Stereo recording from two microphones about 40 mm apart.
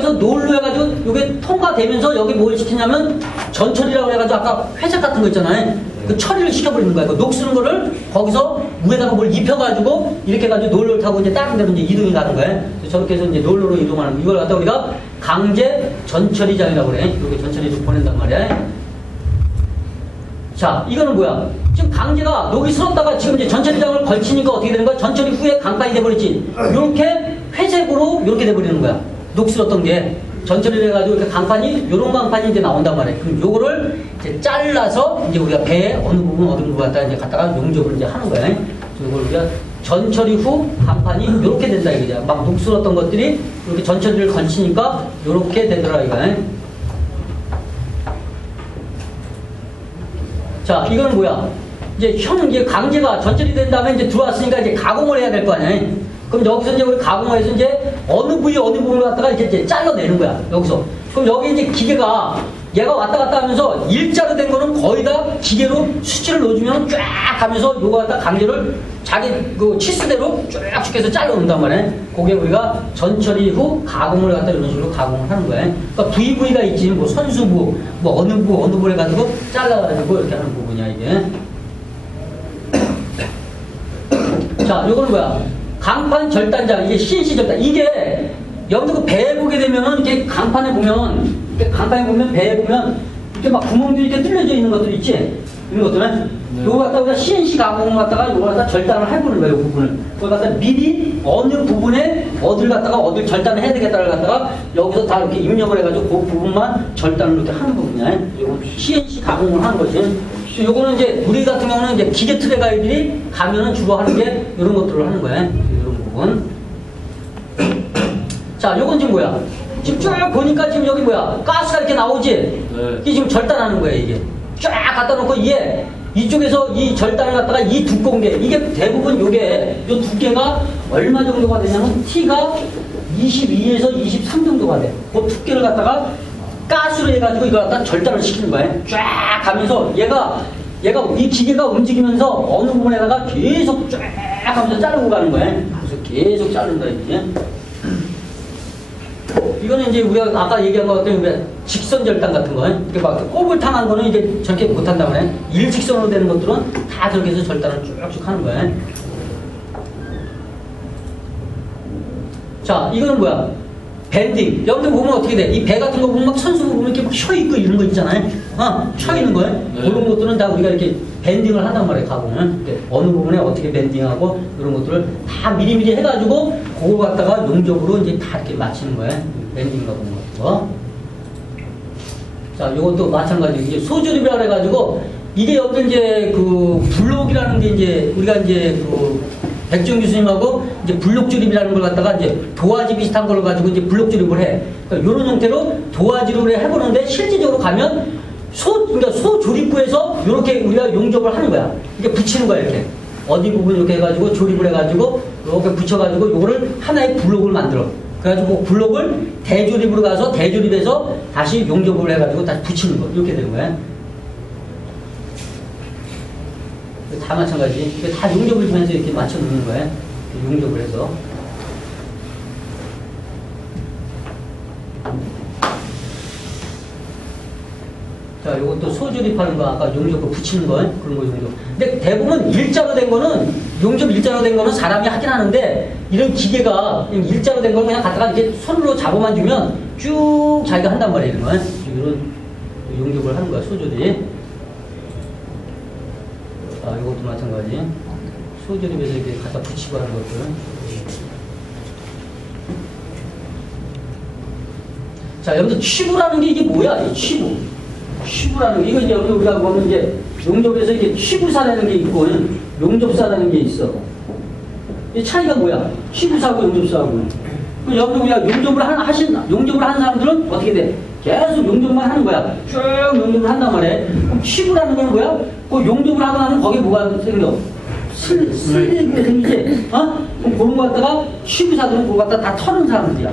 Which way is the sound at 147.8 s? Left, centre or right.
Left.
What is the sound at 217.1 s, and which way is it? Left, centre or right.
Speech, centre.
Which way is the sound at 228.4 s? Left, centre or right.
Centre.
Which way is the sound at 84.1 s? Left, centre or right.
Centre.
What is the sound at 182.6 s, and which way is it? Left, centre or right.
A man's voice, centre.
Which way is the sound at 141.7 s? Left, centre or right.
Centre.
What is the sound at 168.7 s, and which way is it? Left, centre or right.
A man's voice, centre.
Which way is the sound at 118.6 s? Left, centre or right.
Centre.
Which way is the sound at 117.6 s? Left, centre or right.
Centre.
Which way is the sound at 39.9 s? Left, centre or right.
Centre.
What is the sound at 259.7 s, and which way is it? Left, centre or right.
A man's voice, left.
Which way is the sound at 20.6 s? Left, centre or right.
Centre.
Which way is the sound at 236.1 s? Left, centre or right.
Centre.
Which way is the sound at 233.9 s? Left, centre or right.
Centre.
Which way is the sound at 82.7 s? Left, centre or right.
Left.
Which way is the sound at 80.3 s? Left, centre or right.
Centre.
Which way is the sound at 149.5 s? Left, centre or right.
Centre.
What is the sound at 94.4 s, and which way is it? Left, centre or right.
A woman's voice, left.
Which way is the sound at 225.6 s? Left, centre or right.
Left.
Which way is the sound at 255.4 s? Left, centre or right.
Centre.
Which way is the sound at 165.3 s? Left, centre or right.
Centre.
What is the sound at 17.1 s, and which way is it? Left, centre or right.
A man's voice, left.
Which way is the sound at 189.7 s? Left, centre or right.
Centre.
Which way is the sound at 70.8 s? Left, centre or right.
Centre.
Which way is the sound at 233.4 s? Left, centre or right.
Left.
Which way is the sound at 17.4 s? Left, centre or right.
Centre.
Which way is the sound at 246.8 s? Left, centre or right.
Centre.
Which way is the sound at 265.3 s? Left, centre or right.
Left.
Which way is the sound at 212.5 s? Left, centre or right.
Centre.